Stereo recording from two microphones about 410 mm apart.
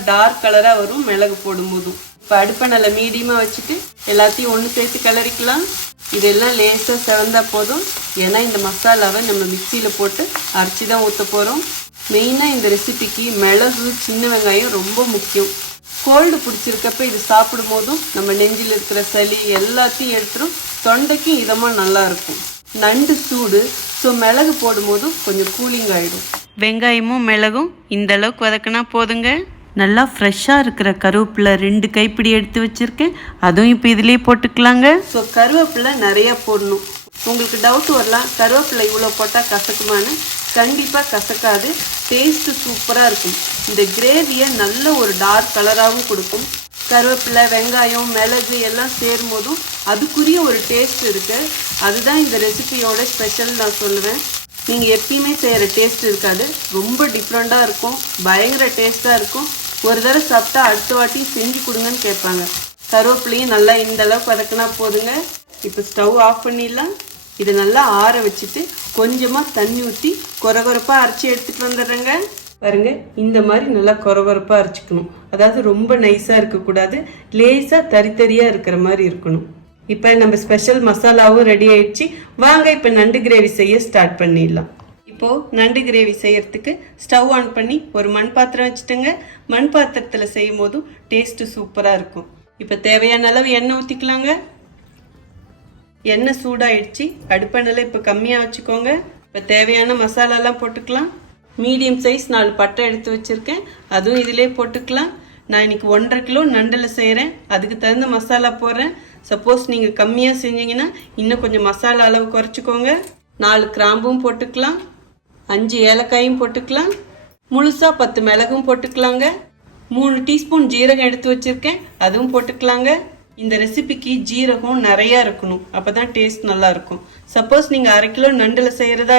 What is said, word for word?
Dark கலரா வரும் மிளகு போடும்போதும். இப்போ அடுப்பை நல்லா மீடியமா வச்சுட்டு எல்லாத்தையும் ஒன்று சேர்த்து கிளறிக்கலாம். இதெல்லாம் லேசாக செவந்தா போதும். ஏன்னா இந்த மசாலாவை நம்ம மிக்சியில் போட்டு அரைச்சி தான் ஊற்ற போகிறோம். மெயினாக இந்த ரெசிபிக்கு மிளகு சின்ன வெங்காயம் ரொம்ப முக்கியம். கோல்டு பிடிச்சிருக்கப்ப இது சாப்பிடும் போதும் நம்ம நெஞ்சில் இருக்கிற சளி எல்லாத்தையும் எடுத்துரும். தொண்டைக்கும் இதமாக நல்லா இருக்கும். நண்டு சூடு, ஸோ மிளகு போடும்போதும் கொஞ்சம் கூலிங் ஆகிடும். வெங்காயமும் மிளகும் இந்த அளவுக்கு வதக்கினா போதுங்க. நல்லா ஃப்ரெஷ்ஷாக இருக்கிற கருவேப்பிலை ரெண்டு கைப்பிடி எடுத்து வச்சுருக்கேன். அதுவும் இப்போ இதிலே போட்டுக்கலாங்க. ஸோ கருவேப்பிலை நிறையா போடணும். உங்களுக்கு டவுட் வரலாம், கருவேப்பிலை இவ்வளோ போட்டால் கசக்குமான்னு. கண்டிப்பாக கசக்காது, டேஸ்ட்டு சூப்பராக இருக்கும். இந்த கிரேவியை நல்ல ஒரு டார்க் கலராகவும் கொடுக்கும். கருவேப்பிலை வெங்காயம் மிளகு எல்லாம் சேரும் போதும் அதுக்குரிய ஒரு டேஸ்ட் இருக்குது. அதுதான் இந்த ரெசிபியோட ஸ்பெஷல் நான் சொல்லுவேன். நீங்கள் எப்பயுமே செய்கிற டேஸ்ட் இருக்காது, ரொம்ப டிஃப்ரெண்ட்டாக இருக்கும், பயங்கர டேஸ்ட்டாக இருக்கும். ஒரு தடவை சாப்பிட்டா அடுத்த வாட்டி செஞ்சு கொடுங்கன்னு கேட்பாங்க. கருவேப்பிலையும் நல்லா இந்த அளவுக்கு வதக்கினா போதுங்க. இப்போ ஸ்டவ் ஆஃப் பண்ணிடலாம். இதை நல்லா ஆற வச்சுட்டு கொஞ்சமாக தண்ணி ஊற்றி கொரகொரப்பாக அரைச்சி எடுத்துகிட்டு வந்துடுறேங்க. பாருங்க, இந்த மாதிரி நல்லா கொரகொரப்பாக அரைச்சிக்கணும். அதாவது ரொம்ப நைஸாக இருக்கக்கூடாது, லேசாக தறி தறியாக இருக்கிற மாதிரி இருக்கணும். இப்போ நம்ம ஸ்பெஷல் மசாலாவும் ரெடி ஆயிடுச்சு. வாங்க இப்போ நண்டு கிரேவி செய்ய ஸ்டார்ட் பண்ணிடலாம். இப்போது நண்டு கிரேவி செய்யறதுக்கு ஸ்டவ் ஆன் பண்ணி ஒரு மண் பாத்திரம் வச்சுட்டுங்க. மண் பாத்திரத்தில் செய்யும் போதும் டேஸ்ட்டு சூப்பராக இருக்கும். இப்போ தேவையான அளவு எண்ணெய் ஊற்றிக்கலாங்க. எண்ணெய் சூடாயிடுச்சு. அடுப்பை நல்லா இப்போ கம்மியாக வச்சுக்கோங்க. இப்போ தேவையான மசாலாலாம் போட்டுக்கலாம். மீடியம் சைஸ் நாலு பட்டை எடுத்து வச்சுருக்கேன், அதுவும் இதிலே போட்டுக்கலாம். நான் இன்னைக்கு ஒன்றரை கிலோ நண்டில் செய்கிறேன், அதுக்கு தகுந்த மசாலா போடுறேன். சப்போஸ் நீங்கள் கம்மியாக செஞ்சீங்கன்னா இன்னும் கொஞ்சம் மசாலா அளவு குறைச்சிக்கோங்க. நாலு கிராம்பும் போட்டுக்கலாம், அஞ்சு ஏலக்காயும் போட்டுக்கலாம், முழுசாக பத்து மிளகும் போட்டுக்கலாங்க. மூணு டீஸ்பூன் ஜீரகம் எடுத்து வச்சுருக்கேன், அதுவும் போட்டுக்கலாங்க. இந்த ரெசிபிக்கு ஜீரகம் நிறையா இருக்கணும், அப்போ தான் டேஸ்ட் நல்லாயிருக்கும். சப்போஸ் நீங்கள் அரை கிலோ நண்டில் செய்கிறதா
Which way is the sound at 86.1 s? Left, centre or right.
Centre.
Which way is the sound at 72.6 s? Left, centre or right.
Centre.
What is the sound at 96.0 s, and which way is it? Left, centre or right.
A woman's voice, centre.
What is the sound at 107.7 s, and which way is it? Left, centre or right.
Speech, centre.